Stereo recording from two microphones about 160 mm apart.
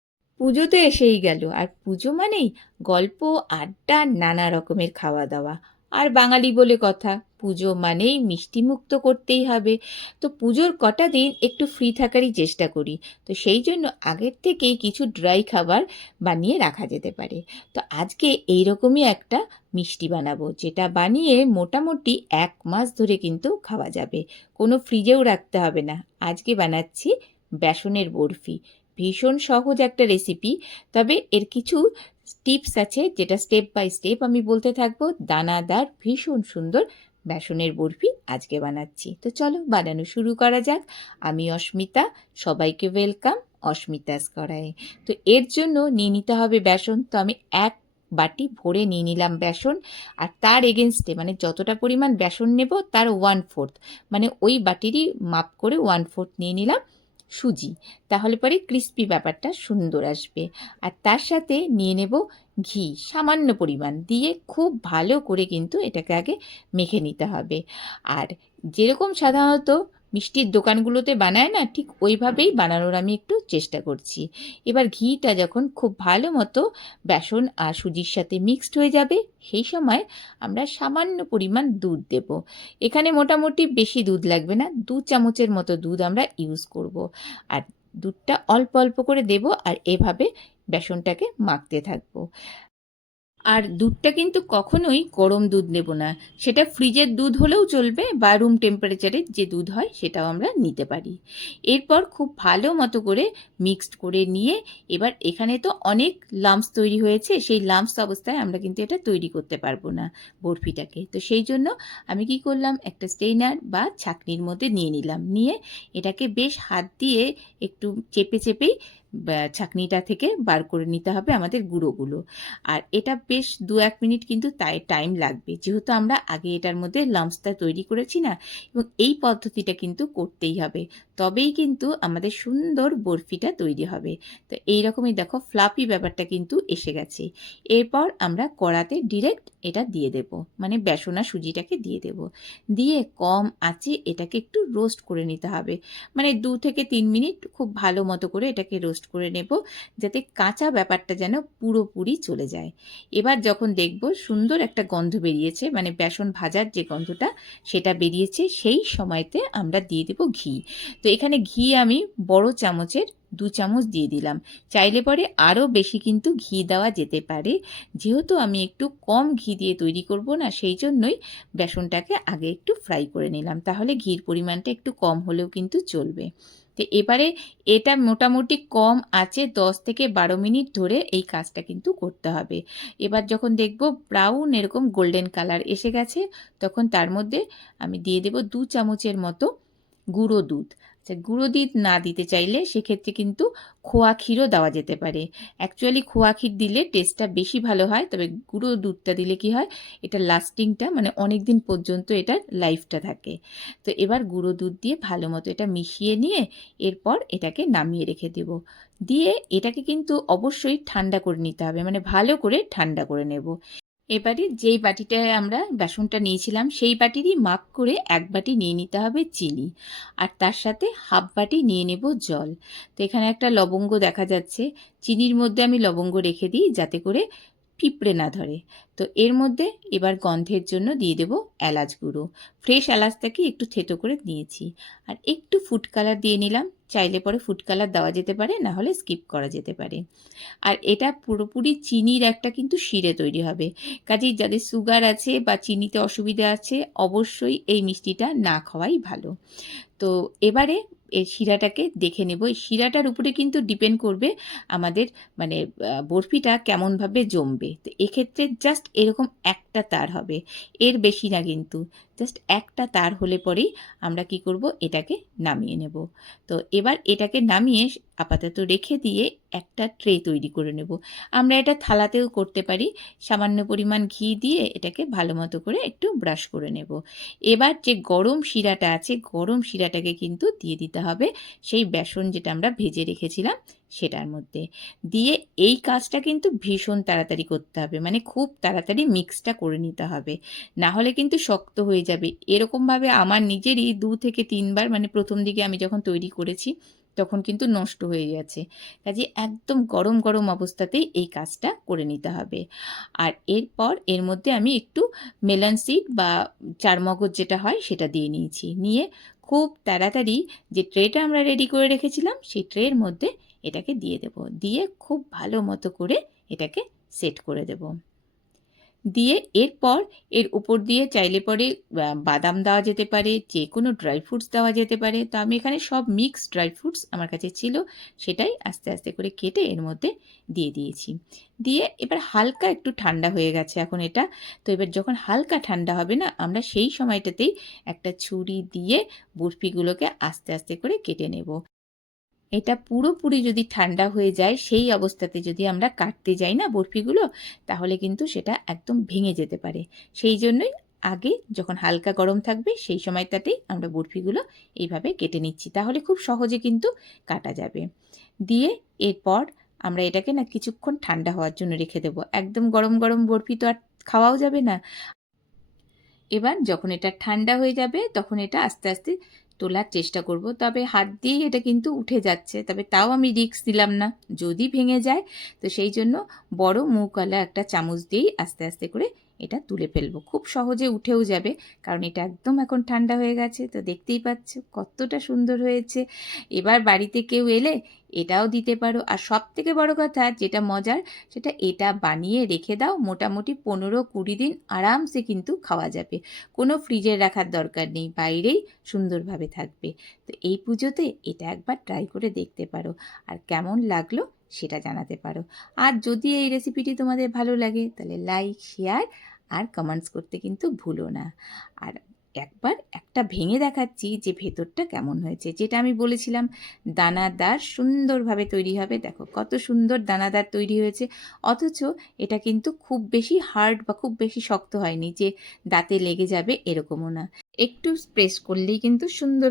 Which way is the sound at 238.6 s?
40° left (ahead or behind).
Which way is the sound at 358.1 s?
35° left (ahead or behind).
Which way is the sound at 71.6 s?
35° left (ahead or behind).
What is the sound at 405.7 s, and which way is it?
Speech, 25° left (ahead or behind).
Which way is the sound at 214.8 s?
35° left (ahead or behind).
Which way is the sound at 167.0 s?
45° left (ahead or behind).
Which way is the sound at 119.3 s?
45° left (ahead or behind).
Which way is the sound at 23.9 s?
45° left (ahead or behind).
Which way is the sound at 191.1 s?
35° left (ahead or behind).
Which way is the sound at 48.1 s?
35° left (ahead or behind).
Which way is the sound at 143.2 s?
35° left (ahead or behind).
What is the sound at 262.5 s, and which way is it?
Speech, 45° left (ahead or behind).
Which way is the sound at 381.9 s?
30° left (ahead or behind).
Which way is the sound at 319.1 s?
40° left (ahead or behind).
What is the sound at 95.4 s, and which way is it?
Speech, 45° left (ahead or behind).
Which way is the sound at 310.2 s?
40° left (ahead or behind).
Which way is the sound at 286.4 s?
40° left (ahead or behind).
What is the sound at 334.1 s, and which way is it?
Speech, 40° left (ahead or behind).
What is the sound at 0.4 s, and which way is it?
Speech, 45° left (ahead or behind).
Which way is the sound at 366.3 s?
30° left (ahead or behind).